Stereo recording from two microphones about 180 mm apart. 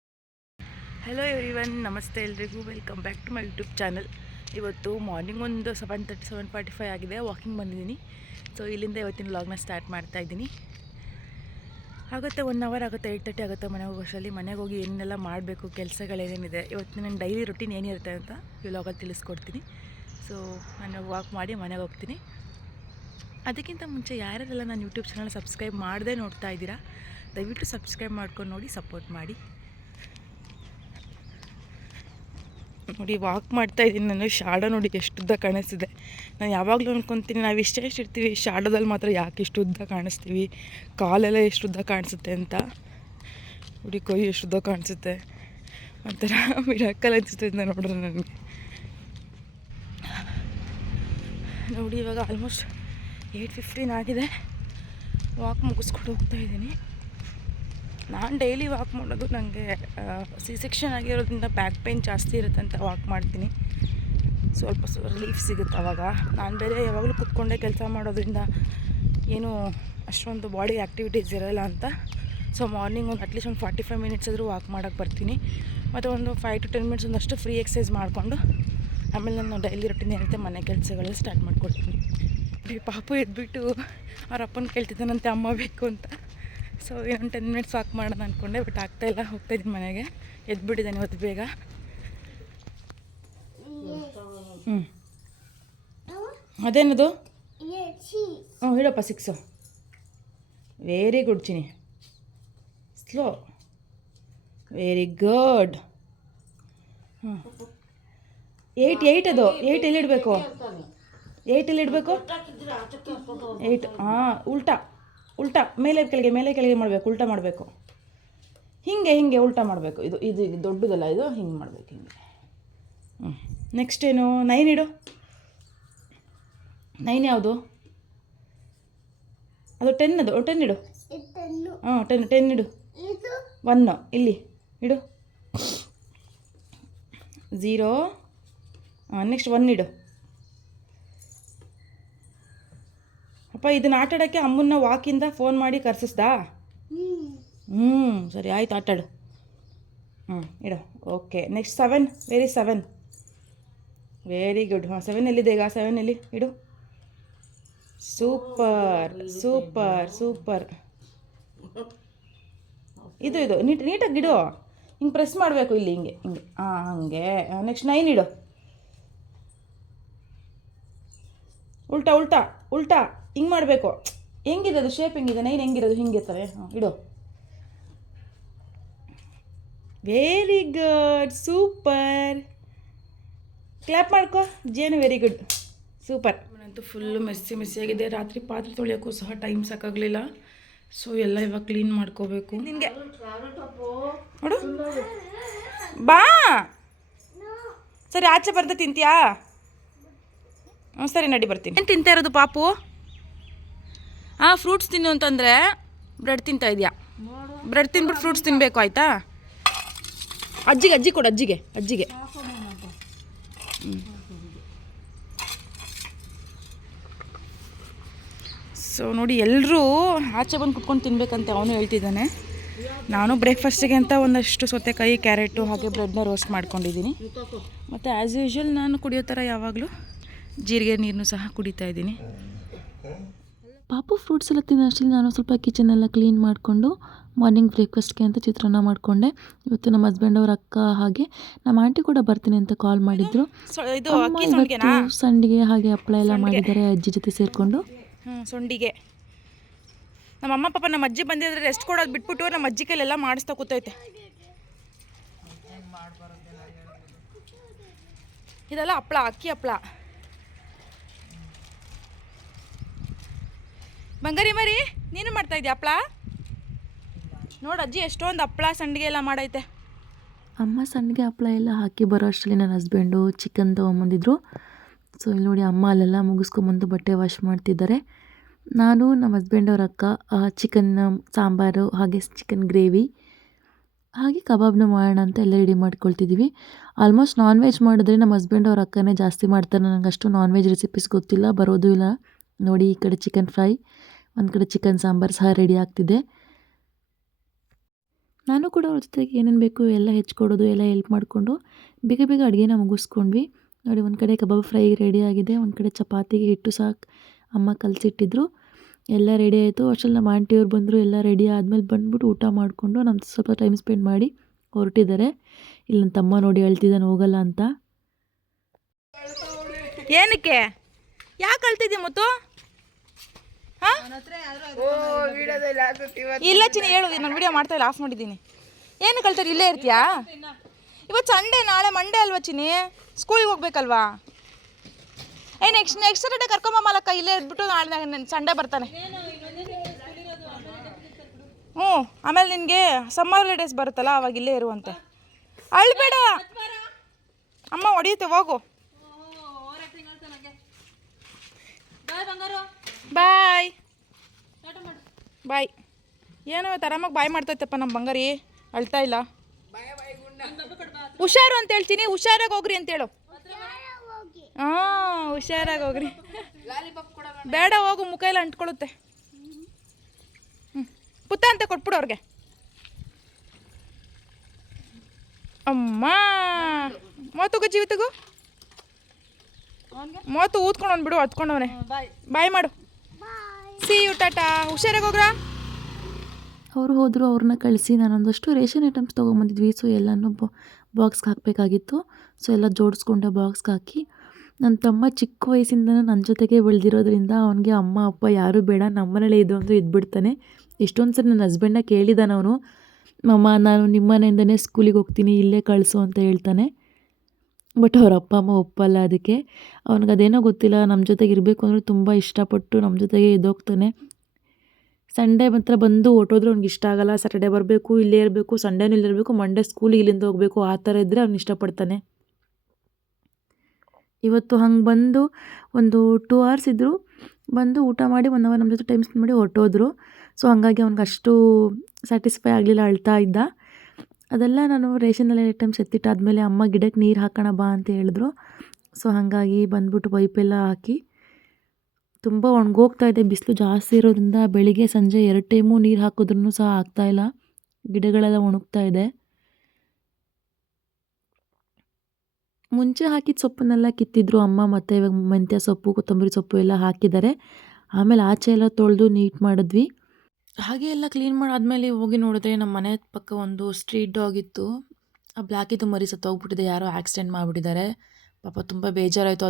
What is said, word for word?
Hello everyone, ನಮಸ್ತೆ ಎಲ್ರಿಗೂ. Welcome back to my YouTube channel. ಇವತ್ತು ಮಾರ್ನಿಂಗ್ ಒಂದು seven thirty seven forty five ಆಗಿದೆ. ವಾಕಿಂಗ್ ಬಂದಿದ್ದೀನಿ. ಸೊ ಇಲ್ಲಿಂದ ಇವತ್ತಿನ ವ್ಲಾಗ್ನ ಸ್ಟಾರ್ಟ್ ಮಾಡ್ತಾಯಿದ್ದೀನಿ. ಆಗುತ್ತೆ ಒನ್ ಅವರ್ ಆಗುತ್ತೆ, ಏಯ್ಟ್ ತರ್ಟಿ ಆಗುತ್ತೆ ಮನೆಗೆ ಹೋಗೋಷ್ಟರಲ್ಲಿ. ಮನೆಗೆ ಹೋಗಿ ಏನೆಲ್ಲ ಮಾಡಬೇಕು, ಕೆಲಸಗಳೇನೇನಿದೆ, ಇವತ್ತು ನನ್ನ ಡೈಲಿ ರೊಟೀನ್ ಏನಿರುತ್ತೆ ಅಂತ ಈ ವ್ಲಾಗಲ್ಲಿ ತಿಳಿಸ್ಕೊಡ್ತೀನಿ. ಸೊ ನಾನು ವಾಕ್ ಮಾಡಿ ಮನೆಗೆ ಹೋಗ್ತೀನಿ. ಅದಕ್ಕಿಂತ ಮುಂಚೆ ಯಾರ್ಯಾರೆಲ್ಲ ನಾನು ಯೂಟ್ಯೂಬ್ ಚಾನಲ್ ಸಬ್ಸ್ಕ್ರೈಬ್ ಮಾಡದೆ ನೋಡ್ತಾ ಇದ್ದೀರಾ, ದಯವಿಟ್ಟು ಸಬ್ಸ್ಕ್ರೈಬ್ ಮಾಡ್ಕೊಂಡು ನೋಡಿ, ಸಪೋರ್ಟ್ ಮಾಡಿ. ನೋಡಿ ವಾಕ್ ಮಾಡ್ತಾಯಿದ್ದೀನಿ ನಾನು. ಶಾಡೋ ನೋಡಿ ಎಷ್ಟು ಉದ್ದ ಕಾಣಿಸ್ತಿದೆ. ನಾನು ಯಾವಾಗಲೂ ಅಂದ್ಕೊತೀನಿ ನಾವು ಇಷ್ಟೇ ಎಷ್ಟು ಇರ್ತೀವಿ, ಶಾಡೋದಲ್ಲಿ ಮಾತ್ರ ಯಾಕೆ ಇಷ್ಟು ಉದ್ದ ಕಾಣಿಸ್ತೀವಿ, ಕಾಲೆಲ್ಲ ಎಷ್ಟು ಉದ್ದ ಕಾಣಿಸುತ್ತೆ ಅಂತ. ನೋಡಿ ಕೈ ಎಷ್ಟು ಉದ್ದ ಕಾಣಿಸುತ್ತೆ, ಒಂಥರ ಮಿರಾಕಲ್ ಅನಿಸ್ತಿದೆ ನೋಡ್ರೆ ನನಗೆ. ನೋಡಿ ಇವಾಗ ಆಲ್ಮೋಸ್ಟ್ ಏಯ್ಟ್ ಫಿಫ್ಟೀನ್ ಆಗಿದೆ. ವಾಕ್ ಮುಗಿಸ್ಕೊಂಡು ಹೋಗ್ತಾಯಿದ್ದೀನಿ. ನಾನು ಡೈಲಿ ವಾಕ್ ಮಾಡೋದು, ನನಗೆ ಸಿ ಸೆಕ್ಷನ್ ಆಗಿರೋದ್ರಿಂದ ಬ್ಯಾಕ್ ಪೇಯ್ನ್ ಜಾಸ್ತಿ ಇರುತ್ತೆ ಅಂತ ವಾಕ್ ಮಾಡ್ತೀನಿ. ಸ್ವಲ್ಪ ರಿಲೀಫ್ ಸಿಗುತ್ತೆ ಆವಾಗ. ನಾನು ಬೇರೆ ಯಾವಾಗಲೂ ಕೂತ್ಕೊಂಡೇ ಕೆಲಸ ಮಾಡೋದ್ರಿಂದ ಏನು ಅಷ್ಟೊಂದು ಬಾಡಿ ಆ್ಯಕ್ಟಿವಿಟೀಸ್ ಇರೋಲ್ಲ ಅಂತ. ಸೊ ಮಾರ್ನಿಂಗ್ ಒಂದು ಅಟ್ಲೀಸ್ಟ್ ಒಂದು ಫಾರ್ಟಿ ಫೈವ್ ಮಿನಿಟ್ಸ್ ಆದರೂ ವಾಕ್ ಮಾಡೋಕ್ಕೆ ಬರ್ತೀನಿ. ಮತ್ತು ಒಂದು ಫೈವ್ ಟು ಟೆನ್ ಮಿನಿಟ್ಸ್ ಒಂದಷ್ಟು ಫ್ರೀ ಎಕ್ಸಸೈಸ್ ಮಾಡಿಕೊಂಡು ಆಮೇಲೆ ನಾನು ಡೈಲಿ ರೊಟೀನ್ ಏನಿರುತ್ತೆ ಮನೆ ಕೆಲಸಗಳೆಲ್ಲ ಸ್ಟಾರ್ಟ್ ಮಾಡ್ಕೊಡ್ತೀನಿ. ಪಾಪು ಎದ್ಬಿಟ್ಟು ಅವ್ರ ಅಪ್ಪನ ಕೇಳ್ತಿದ್ದಾನಂತೆ ಅಮ್ಮ ಬೇಕು ಅಂತ. ಸೊ ಇನ್ನೊಂದು ಟೆನ್ ಮಿನಿಟ್ಸ್ ವಾಕ್ ಮಾಡೋಣ ಅಂದ್ಕೊಂಡೆ, ಬಟ್ ಆಗ್ತಾಯಿಲ್ಲ. ಹೋಗ್ತಾಯಿದ್ದೀನಿ ಮನೆಗೆ. ಎದ್ಬಿಟ್ಟಿದ್ದಾನೆ ಇವತ್ತು ಬೇಗ. ಹ್ಞೂ ಅದೇನದು? ಹ್ಞೂ ಹೇಳಪ್ಪ. Six. Very good Chini. Slow. Very good. ಹ್ಞೂ ಏಯ್ಟ್ ಏಯ್ಟ್ ಅದು ಏಯ್ಟ್ ಎಲ್ಲಿ ಇಡಬೇಕು? ಏಯ್ಟ್ ಎಲ್ಲಿ ಇಡಬೇಕು? ಏಯ್ಟ್ ಹಾಂ ಉಲ್ಟಾ ಉಲ್ಟಾ ಮೇಲೆ ಕೆಳಗೆ ಮೇಲೆ ಕೆಳಗೆ ಮಾಡಬೇಕು. ಉಲ್ಟಾ ಮಾಡಬೇಕು. ಹೀಗೆ ಹಿಂಗೆ ಉಲ್ಟಾ ಮಾಡಬೇಕು. ಇದು ಇದು ದೊಡ್ಡದಲ್ಲ, ಇದು ಹಿಂಗೆ ಮಾಡಬೇಕು. ಹಿಂಗೆ. ಹ್ಞೂ ನೆಕ್ಸ್ಟ್ ಏನು? ನೈನ್ ಇಡು. ನೈನ್ ಯಾವುದು? ಅದು ಟೆನ್. ಅದು ಟೆನ್ ಇಡು. ಹಾಂ ಟೆನ್ ಟೆನ್ ಇಡು. ಒನ್ನು ಇಲ್ಲಿ ಇಡು. ಝೀರೋ. ಹಾಂ ನೆಕ್ಸ್ಟ್ ಒನ್ ಇಡು. ಅಪ್ಪ ಇದನ್ನು ಆಟಾಡೋಕ್ಕೆ ಅಮ್ಮನ್ನ ವಾಕಿಂದ ಫೋನ್ ಮಾಡಿ ಕರ್ಸಿಸ್ದಾ? ಹ್ಞೂ ಸರಿ ಆಯ್ತು, ಆಟಾಡು. ಹ್ಞೂ ಇಡು. Okay next seven. Very seven. Very good. ಹಾಂ ಸೆವೆನ್ ಎಲ್ಲಿದೆ ಈಗ? ಸೆವೆನ್ ಎಲ್ಲಿ ಇಡು. Super super super. ಇದು ಇದು ನೀಟ್ ನೀಟಾಗಿ ಇಡು. ಹಿಂಗೆ ಪ್ರೆಸ್ ಮಾಡಬೇಕು ಇಲ್ಲಿ, ಹಿಂಗೆ ಹಿಂಗೆ. ಹಾಂ ಹಾಗೆ. ನೆಕ್ಸ್ಟ್ ನೈನ್ ಇಡು. ಉಲ್ಟಾ ಉಲ್ಟಾ ಉಲ್ಟಾ ಹಿಂಗೆ ಮಾಡಬೇಕು. ಹೆಂಗಿದೆ ಅದು ಶೇಪ್? ಹೆಂಗಿದೆ ನೈನ್? ಹೆಂಗಿರೋದು? ಹಿಂಗಿರ್ತವೆ. ಹಾಂ ಇಡು. Very good. ಸೂಪರ್. ಕ್ಲ್ಯಾಪ್ ಮಾಡ್ಕೊ ಜೇನು. Very good. Super. ಮನೆಯಂತೂ full Messi ಮೆಸ್ಸಿಯಾಗಿದೆ. ರಾತ್ರಿ ಪಾತ್ರೆ ತೊಳೆಯೋಕ್ಕೂ ಸಹ ಟೈಮ್ ಸಾಕಾಗಲಿಲ್ಲ. ಸೊ ಎಲ್ಲ ಇವಾಗ ಕ್ಲೀನ್ ಮಾಡ್ಕೋಬೇಕು. ನಿನಗೆ ನೋಡು ಬಾ. ಸರಿ ಆಚೆ ಬರ್ತಾ ತಿಂತೀಯಾ? ಹ್ಞೂ ಸರಿ ನಡಿ ಬರ್ತೀನಿ. ಏನು ತಿಂತಾ ಇರೋದು ಪಾಪು? ಹಾಂ ಫ್ರೂಟ್ಸ್ ತಿನ್ನು ಅಂತಂದರೆ ಬ್ರೆಡ್ ತಿಂತಾ ಇದೆಯಾ? ಬ್ರೆಡ್ ತಿನ್ಬಿಟ್ಟು ಫ್ರೂಟ್ಸ್ ತಿನ್ನಬೇಕು ಆಯಿತಾ? ಅಜ್ಜಿಗೆ ಅಜ್ಜಿ ಕೊಡು. ಅಜ್ಜಿಗೆ ಅಜ್ಜಿಗೆ ಹ್ಞೂ. ಸೊ ನೋಡಿ ಎಲ್ಲರೂ ಆಚೆ ಬಂದು ಕುತ್ಕೊಂಡು ತಿನ್ಬೇಕಂತೆ ಅವನು ಹೇಳ್ತಿದ್ದಾನೆ. ನಾನು ಬ್ರೇಕ್ಫಾಸ್ಟಿಗೆ ಅಂತ ಒಂದಷ್ಟು ಸೌತೆಕಾಯಿ, ಕ್ಯಾರೆಟು ಹಾಗೆ ಬ್ರೆಡ್ನ ರೋಸ್ಟ್ ಮಾಡ್ಕೊಂಡಿದ್ದೀನಿ. ಮತ್ತು ಆ್ಯಸ್ ಯೂಶ್ವಲ್ ನಾನು ಕುಡಿಯೋ ಥರ ಯಾವಾಗಲೂ ಜೀರಿಗೆ ನೀರನ್ನು ಸಹ ಕುಡಿತಾ ಇದ್ದೀನಿ. ಪಾಪು ಫ್ರೂಟ್ಸ್ ಎಲ್ಲ ತಿನ್ನೋಷ್ಟರಲ್ಲಿ ನಾನು ಸ್ವಲ್ಪ ಕಿಚನೆಲ್ಲ ಕ್ಲೀನ್ ಮಾಡಿಕೊಂಡು ಮಾರ್ನಿಂಗ್ ಬ್ರೇಕ್ಫಾಸ್ಟ್ಗೆ ಅಂತ ಚಿತ್ರಾನ್ನ ಮಾಡಿಕೊಂಡೆ. ಇವತ್ತು ನಮ್ಮ ಹಸ್ಬೆಂಡ್ ಅವ್ರ ಅಕ್ಕ ಹಾಗೆ ನಮ್ಮ ಆಂಟಿ ಕೂಡ ಬರ್ತೀನಿ ಅಂತ ಕಾಲ್ ಮಾಡಿದ್ರು. ಸಂಡಿಗೆ ಹಾಗೆ ಹಪ್ಪಳ ಎಲ್ಲ ಮಾಡಿದ್ದಾರೆ ಅಜ್ಜಿ ಜೊತೆ ಸೇರಿಕೊಂಡು. ಹ್ಞೂ ಸೊಂಡಿಗೆ ನಮ್ಮ ಅಮ್ಮ ಪಾಪ ನಮ್ಮ ಅಜ್ಜಿ ಬಂದಿದ್ರೆ ರೆಸ್ಟ್ ಕೊಡೋದು ಬಿಟ್ಬಿಟ್ಟು ನಮ್ಮ ಅಜ್ಜಿ ಕೈಲೆಲ್ಲ ಮಾಡಿಸ್ತಾ ಕೂತೈತೆ. ಇದೆಲ್ಲ ಹಪ್ಪಳ, ಅಕ್ಕಿ ಹಪ್ಪಳ. ಬಂಗಾರಿ ಮರಿ ನೀನು ಮಾಡ್ತಾ ಇದೀಯ ಹಪ್ಪಳ? ನೋಡು ಅಜ್ಜಿ ಎಷ್ಟೊಂದು ಹಪ್ಪಳ ಸಂಡಿಗೆ ಎಲ್ಲ ಮಾಡೈತೆ. ಅಮ್ಮ ಸಂಡಿಗೆ ಹಪ್ಪಳ ಎಲ್ಲ ಹಾಕಿ ಬರೋ ಅಷ್ಟರಲ್ಲಿ ನನ್ನ ಹಸ್ಬೆಂಡು ಚಿಕನ್ ತೊಗೊಂಬಂದಿದ್ರು. ಸೊ ಇಲ್ಲಿ ನೋಡಿ ಅಮ್ಮ ಅಲ್ಲೆಲ್ಲ ಮುಗಿಸ್ಕೊಂಬಂದು ಬಟ್ಟೆ ವಾಶ್ ಮಾಡ್ತಿದ್ದಾರೆ. ನಾನು ನಮ್ಮ ಹಸ್ಬೆಂಡ್ ಅವ್ರ ಅಕ್ಕ ಚಿಕನ್ ಸಾಂಬಾರು ಹಾಗೆ ಚಿಕನ್ ಗ್ರೇವಿ ಹಾಗೆ ಕಬಾಬ್ನ ಮಾಡೋಣ ಅಂತ ಎಲ್ಲ ರೆಡಿ ಮಾಡ್ಕೊಳ್ತಿದ್ದೀವಿ. ಆಲ್ಮೋಸ್ಟ್ ನಾನ್ ವೆಜ್ ಮಾಡಿದ್ರೆ ನಮ್ಮ ಹಸ್ಬೆಂಡ್ ಅವ್ರ ಅಕ್ಕನೇ ಜಾಸ್ತಿ ಮಾಡ್ತಾರೆ. ನನಗೆ ಅಷ್ಟು ನಾನ್ ವೆಜ್ ರೆಸಿಪೀಸ್ ಗೊತ್ತಿಲ್ಲ, ಬರೋದು ಇಲ್ಲ. ನೋಡಿ ಈ ಕಡೆ ಚಿಕನ್ ಫ್ರೈ, ಒಂದು ಕಡೆ ಚಿಕನ್ ಸಾಂಬಾರು ಸಹ ರೆಡಿ ಆಗ್ತಿದೆ. ನಾನು ಕೂಡ ಅವ್ರ ಜೊತೆಗೆ ಏನೇನು ಬೇಕು ಎಲ್ಲ ಹೆಚ್ಕೊಡೋದು ಎಲ್ಲ ಹೆಲ್ಪ್ ಮಾಡಿಕೊಂಡು ಬೇಗ ಬೇಗ ಅಡುಗೆನ ಮುಗಿಸ್ಕೊಂಡ್ವಿ. ನೋಡಿ ಒಂದು ಕಡೆ ಕಬಾಬ್ ಫ್ರೈ ರೆಡಿ ಆಗಿದೆ, ಒಂದು ಕಡೆ ಚಪಾತಿಗೆ ಹಿಟ್ಟು ಸಾಕು ಅಮ್ಮ ಕಲಸಿಟ್ಟಿದ್ರು. ಎಲ್ಲ ರೆಡಿ ಆಯಿತು. ಅಷ್ಟರಲ್ಲಿ ನಮ್ಮ ಆಂಟಿಯವ್ರು ಬಂದರು. ಎಲ್ಲ ರೆಡಿ ಆದಮೇಲೆ ಬಂದುಬಿಟ್ಟು ಊಟ ಮಾಡಿಕೊಂಡು ನಮ್ಮ ಸ್ವಲ್ಪ ಟೈಮ್ ಸ್ಪೆಂಡ್ ಮಾಡಿ ಹೊರಟಿದ್ದಾರೆ. ಇಲ್ಲಿ ನನ್ನ ತಮ್ಮ ನೋಡಿ ಅಳ್ತಿದ್ದಾನೆ ಹೋಗಲ್ಲ ಅಂತ. ಏನಕ್ಕೆ ಯಾಕೆ ಅಳ್ತಿದ್ದೆ ಮತ್ತು? ಇಲ್ಲ ಚಿನ್ನಿ ಹೇಳು, ನಾನು ವಿಡಿಯೋ ಮಾಡ್ತಾ ಇಲ್ಲ, ಆಫ್ ಮಾಡಿದ್ದೀನಿ. ಏನು ಕಳ್ತಾರೆ? ಇಲ್ಲೇ ಇರ್ತೀಯಾ? ಇವತ್ತು ಸಂಡೇ, ನಾಳೆ ಮಂಡೇ ಅಲ್ವಾ ಚಿನ್ನಿ? ಸ್ಕೂಲಿಗೆ ಹೋಗ್ಬೇಕಲ್ವಾ? ಏ ನೆಕ್ಸ್ಟ್ ನೆಕ್ಸ್ಟ್ ಸಾಟರ್ಡೆ ಕರ್ಕೊಂಬಲ್ಲಕ್ಕ, ಇಲ್ಲೇ ಇದ್ಬಿಟ್ಟು ನಾಳೆ ಸಂಡೇ ಬರ್ತಾನೆ. ಹ್ಞೂ ಆಮೇಲೆ ನಿನಗೆ ಸಮ್ಮರ್ ಹಾಲಿಡೇಸ್ ಬರುತ್ತಲ್ಲ ಅವಾಗ ಇಲ್ಲೇ ಇರುವಂತೆ. ಅಳ್ಬೇಡ ಅಮ್ಮ ಹೊಡಿಯುತ್ತೆ, ಹೋಗು. ಬಾಯ್ ಬಾಯ್. ಏನೋ ಆರಾಮಾಗಿ ಬಾಯ್ ಮಾಡ್ತೈತಪ್ಪ ನಮ್ಮ ಬಂಗಾರಿ, ಅಳ್ತಾ ಇಲ್ಲ. ಹುಷಾರು ಅಂತ ಹೇಳ್ತೀನಿ, ಹುಷಾರಾಗಿ ಹೋಗ್ರಿ ಅಂತೇಳು. ಹಾಂ ಹುಷಾರಾಗಿ ಹೋಗ್ರಿ. ಬೇಡ ಹೋಗು, ಮುಖ ಎಲ್ಲ ಅಂಟ್ಕೊಳ್ಳುತ್ತೆ. ಹ್ಞೂ ಪುತ್ತ ಅಂತ ಕೊಟ್ಬಿಡು ಅವ್ರಿಗೆ. ಅಮ್ಮ ಮೋತುಗ ಜೀವಿತಗು ಮೋತು ಊದ್ಕೊಂಡು ಅಂದ್ಬಿಡು, ಹತ್ಕೊಂಡವನೆ. ಬಾಯ್ ಮಾಡು. C you Tata. ಹುಷಾರಾಗಿ ಹೋಗ್ರಾ. ಅವರು ಹೋದರು, ಅವ್ರನ್ನ ಕಳಿಸಿ ನಾನೊಂದಷ್ಟು ರೇಷನ್ ಐಟಮ್ಸ್ ತೊಗೊಂಬಂದಿದ್ವಿ. ಸೊ ಎಲ್ಲನೂ ಬಾಕ್ಸ್ಗೆ ಹಾಕಬೇಕಾಗಿತ್ತು. ಸೊ ಎಲ್ಲ ಜೋಡಿಸ್ಕೊಂಡೆ ಬಾಕ್ಸ್ಗೆ ಹಾಕಿ. ನನ್ನ ತಮ್ಮ ಚಿಕ್ಕ ವಯಸ್ಸಿಂದನೂ ನನ್ನ ಜೊತೆಗೆ ಬೆಳೆದಿರೋದ್ರಿಂದ ಅವನಿಗೆ ಅಮ್ಮ ಅಪ್ಪ ಯಾರೂ ಬೇಡ, ನಮ್ಮನೇಲೇ ಇದು ಅಂತ ಇದ್ಬಿಡ್ತಾನೆ. ಎಷ್ಟೊಂದು ಸರಿ ನನ್ನ ಹಸ್ಬೆಂಡ್ನ ಕೇಳಿದ್ದಾನೆ ಅವನು, ಮಮ್ಮ ನಾನು ನಿಮ್ಮ ಮನೆಯಿಂದನೇ ಸ್ಕೂಲಿಗೆ ಹೋಗ್ತೀನಿ, ಇಲ್ಲೇ ಕಳಿಸು ಅಂತ ಹೇಳ್ತಾನೆ. ಬಟ್ ಅವ್ರ ಅಪ್ಪ ಅಮ್ಮ ಒಪ್ಪಲ್ಲ. ಅದಕ್ಕೆ ಅವ್ನಿಗೆ ಅದೇನೋ ಗೊತ್ತಿಲ್ಲ, ನಮ್ಮ ಜೊತೆಗೆ ಇರಬೇಕು ಅಂದರೆ ತುಂಬ ಇಷ್ಟಪಟ್ಟು ನಮ್ಮ ಜೊತೆಗೆ ಎದ್ದೋಗ್ತಾನೆ. ಸಂಡೇ ಮಾತ್ರ ಬಂದು ಹೊಟ್ಟೋದ್ರೆ ಅವ್ನಿಗೆ ಇಷ್ಟ ಆಗೋಲ್ಲ. ಸ್ಯಾಟರ್ಡೇ ಬರಬೇಕು, ಇಲ್ಲೇ ಇರಬೇಕು, ಸಂಡೇನೂ ಇಲ್ಲಿರಬೇಕು, ಮಂಡೇ ಸ್ಕೂಲಿಗೆ ಇಲ್ಲಿಂದ ಹೋಗಬೇಕು, ಆ ಥರ ಇದ್ದರೆ ಅವ್ನು ಇಷ್ಟಪಡ್ತಾನೆ. ಇವತ್ತು ಹಂಗೆ ಬಂದು ಒಂದು ಟೂ ಅವರ್ಸ್ ಇದ್ದರು, ಬಂದು ಊಟ ಮಾಡಿ ಒನ್ ಅವರ್ ನಮ್ಮ ಜೊತೆ ಟೈಮ್ ಸ್ಪೆಂಡ್ ಮಾಡಿ ಹೊರಟೋದ್ರು. ಸೊ ಹಾಗಾಗಿ ಅವ್ನಿಗೆ ಅಷ್ಟು ಸ್ಯಾಟಿಸ್ಫೈ ಆಗಲಿಲ್ಲ, ಅಳ್ತಾ ಇದ್ದ. ಅದೆಲ್ಲ ನಾನು ರೇಷನಲ್ಲಿ ಐಟಮ್ಸ್ ಎತ್ತಿಟ್ಟಾದಮೇಲೆ ಅಮ್ಮ ಗಿಡಕ್ಕೆ ನೀರು ಹಾಕೋಣ ಬಾ ಅಂತ ಹೇಳಿದ್ರು. ಸೊ ಹಾಗಾಗಿ ಬಂದ್ಬಿಟ್ಟು ಪೈಪೆಲ್ಲ ಹಾಕಿ ತುಂಬ ಒಣಗೋಗ್ತಾ ಇದೆ. ಬಿಸಿಲು ಜಾಸ್ತಿ ಇರೋದ್ರಿಂದ ಬೆಳಿಗ್ಗೆ ಸಂಜೆ ಎರಡು ಟೈಮು ನೀರು ಹಾಕಿದ್ರೂ ಸಹ ಆಗ್ತಾಯಿಲ್ಲ, ಗಿಡಗಳೆಲ್ಲ ಒಣಗ್ತಾ ಇದೆ. ಮುಂಚೆ ಹಾಕಿದ ಸೊಪ್ಪನ್ನೆಲ್ಲ ಕಿತ್ತಿದ್ರು ಅಮ್ಮ, ಮತ್ತು ಇವಾಗ ಮೆಂತ್ಯ ಸೊಪ್ಪು ಕೊತ್ತಂಬರಿ ಸೊಪ್ಪು ಎಲ್ಲ ಹಾಕಿದ್ದಾರೆ. ಆಮೇಲೆ ಆಚೆ ಎಲ್ಲ ತೊಳೆದು ನೀಟ್ ಮಾಡಿದ್ವಿ. ಹಾಗೆ ಎಲ್ಲ ಕ್ಲೀನ್ ಮಾಡಾದ್ಮೇಲೆ ಹೋಗಿ ನೋಡಿದ್ರೆ ನಮ್ಮ ಮನೆ ಪಕ್ಕ ಒಂದು ಸ್ಟ್ರೀಟ್ ಡಾಗ್ ಇತ್ತು. ಆ ಬ್ಲ್ಯಾಕಿದು ಮರಿ ಸತ್ತೋಗ್ಬಿಟ್ಟಿದೆ, ಯಾರೋ ಆಕ್ಸಿಡೆಂಟ್ ಮಾಡಿಬಿಟ್ಟಿದ್ದಾರೆ. ಪಾಪ ತುಂಬ ಬೇಜಾರಾಯಿತು.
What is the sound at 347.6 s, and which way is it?
Speech, 5° left (ahead or behind).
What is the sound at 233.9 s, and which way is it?
Speech, 25° right (ahead or behind).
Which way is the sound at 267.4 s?
15° left (ahead or behind).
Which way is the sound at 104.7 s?
40° right (ahead or behind).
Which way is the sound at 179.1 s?
40° right (ahead or behind).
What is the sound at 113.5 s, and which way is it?
Speech, 45° right (ahead or behind).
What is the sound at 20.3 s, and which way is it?
Speech, 5° right (ahead or behind).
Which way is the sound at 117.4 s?
45° right (ahead or behind).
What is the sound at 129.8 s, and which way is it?
A woman's voice, 40° right (ahead or behind).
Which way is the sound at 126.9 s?
40° right (ahead or behind).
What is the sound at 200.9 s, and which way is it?
Speech, 10° left (ahead or behind).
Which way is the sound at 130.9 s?
15° left (ahead or behind).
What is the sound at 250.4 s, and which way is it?
Speech, 5° left (ahead or behind).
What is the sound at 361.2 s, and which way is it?
A child's voice, 10° right (ahead or behind).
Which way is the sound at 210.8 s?
45° left (ahead or behind).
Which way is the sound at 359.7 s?
70° left (ahead or behind).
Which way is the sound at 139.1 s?
40° right (ahead or behind).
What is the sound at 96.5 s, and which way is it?
Speech, 35° right (ahead or behind).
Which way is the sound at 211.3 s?
45° left (ahead or behind).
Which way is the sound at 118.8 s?
40° right (ahead or behind).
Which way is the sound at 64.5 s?
10° left (ahead or behind).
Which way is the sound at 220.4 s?
30° left (ahead or behind).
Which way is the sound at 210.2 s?
35° left (ahead or behind).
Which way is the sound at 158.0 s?
40° right (ahead or behind).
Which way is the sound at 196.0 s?
10° left (ahead or behind).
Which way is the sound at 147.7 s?
40° right (ahead or behind).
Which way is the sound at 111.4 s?
45° right (ahead or behind).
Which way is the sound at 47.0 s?
10° left (ahead or behind).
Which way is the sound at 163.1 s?
40° right (ahead or behind).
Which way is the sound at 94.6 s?
40° right (ahead or behind).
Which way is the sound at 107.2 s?
40° right (ahead or behind).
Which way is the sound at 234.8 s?
20° right (ahead or behind).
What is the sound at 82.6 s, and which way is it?
Speech, centre (ahead or behind).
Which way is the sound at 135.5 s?
25° right (ahead or behind).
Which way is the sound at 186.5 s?
Centre (ahead or behind).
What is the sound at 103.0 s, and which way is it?
A woman's voice, 45° right (ahead or behind).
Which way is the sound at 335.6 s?
10° left (ahead or behind).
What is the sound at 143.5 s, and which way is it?
A woman's voice, 45° right (ahead or behind).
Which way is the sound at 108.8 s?
45° right (ahead or behind).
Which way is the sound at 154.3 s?
45° right (ahead or behind).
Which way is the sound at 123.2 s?
35° right (ahead or behind).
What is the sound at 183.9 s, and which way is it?
A woman's voice, 45° right (ahead or behind).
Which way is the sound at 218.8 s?
10° left (ahead or behind).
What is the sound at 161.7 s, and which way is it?
Speech, 50° left (ahead or behind).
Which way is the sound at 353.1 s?
10° right (ahead or behind).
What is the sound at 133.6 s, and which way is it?
A woman's voice, 40° right (ahead or behind).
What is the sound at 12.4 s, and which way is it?
Speech, 10° left (ahead or behind).